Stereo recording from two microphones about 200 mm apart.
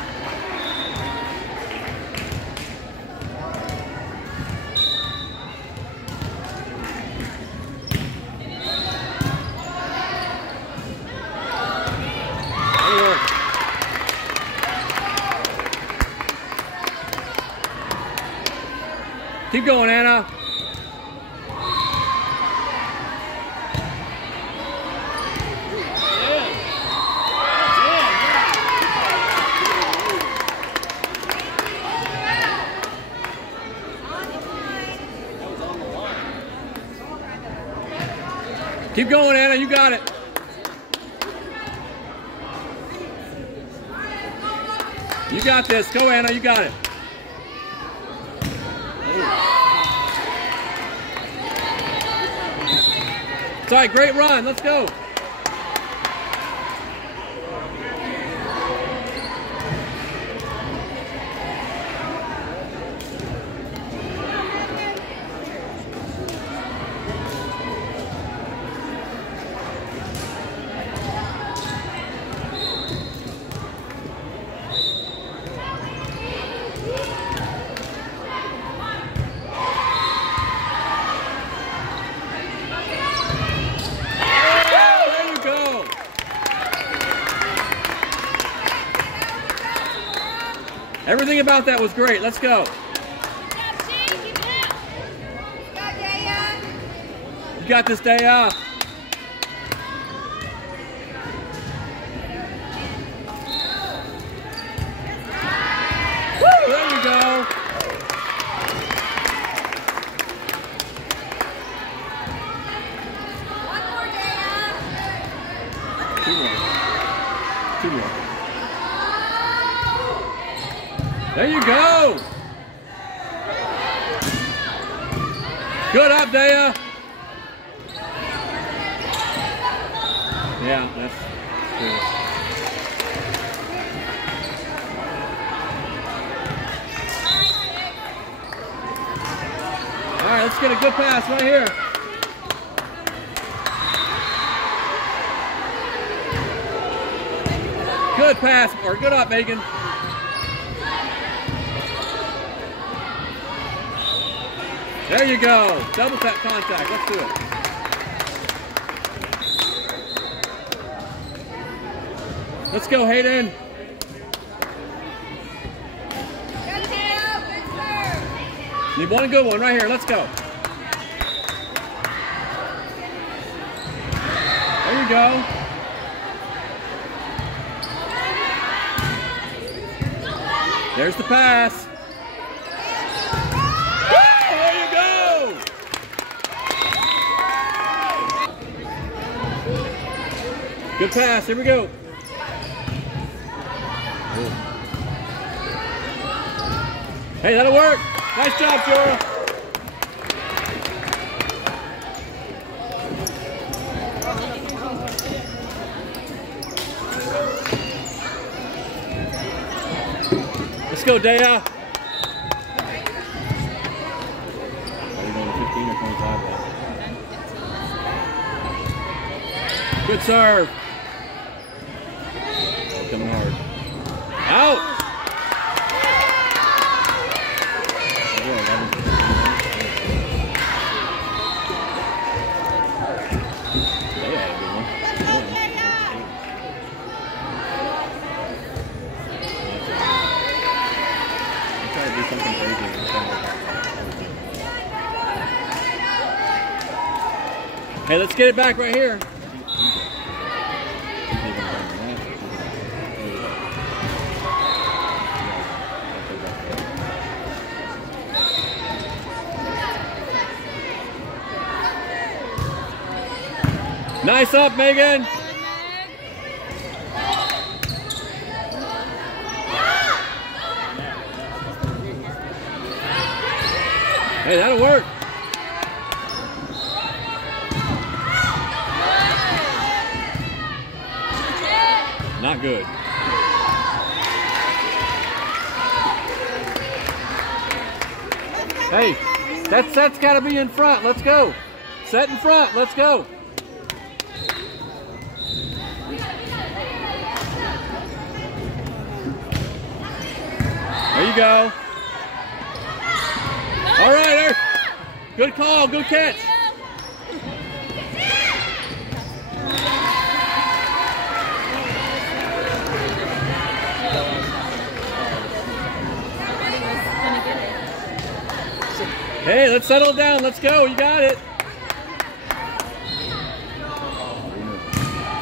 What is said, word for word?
Keep going, Anna. Keep going, Anna. You got it. You got this. Go, Anna. You got it. It's all right. Great run. Let's go. Everything about that was great. Let's go. You got this, Daya. Woo, there you go. Two more. Two more. There you go. Good up, Daya. Yeah, that's good. All right, let's get a good pass right here. Good pass, or good up, Megan. There you go. Double tap contact. Let's do it. Let's go, Hayden. Need one good one right here. Let's go. There you go. There's the pass. Good pass, here we go. Hey, that'll work. Nice job, Jora. Let's go, Dea. Are you going to fifteen or twenty-five? Good serve. Coming hard. Out! Hey, let's get it back right here. Nice up, Megan. Hey, that'll work. Not good. Hey, that set's got to be in front. Let's go. Set in front. Let's go. There you go. All right, there. Good call, good catch. Hey, let's settle down. Let's go. You got it.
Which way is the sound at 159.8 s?
50° right (ahead or behind).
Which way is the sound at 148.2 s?
50° right (ahead or behind).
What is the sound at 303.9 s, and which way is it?
Crowd, 50° right (ahead or behind).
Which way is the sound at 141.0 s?
50° right (ahead or behind).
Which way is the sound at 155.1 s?
50° right (ahead or behind).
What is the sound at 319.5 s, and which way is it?
Speech, 45° right (ahead or behind).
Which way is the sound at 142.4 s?
45° right (ahead or behind).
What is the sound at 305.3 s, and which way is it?
A man's voice, 45° right (ahead or behind).